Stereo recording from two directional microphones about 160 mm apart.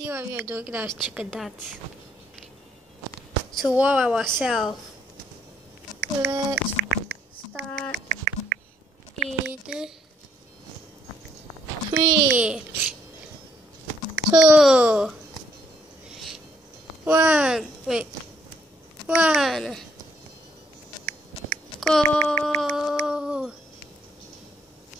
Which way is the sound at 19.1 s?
5° right (ahead or behind).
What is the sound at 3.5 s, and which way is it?
Speech, 10° right (ahead or behind).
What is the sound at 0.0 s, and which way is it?
Speech, 15° right (ahead or behind).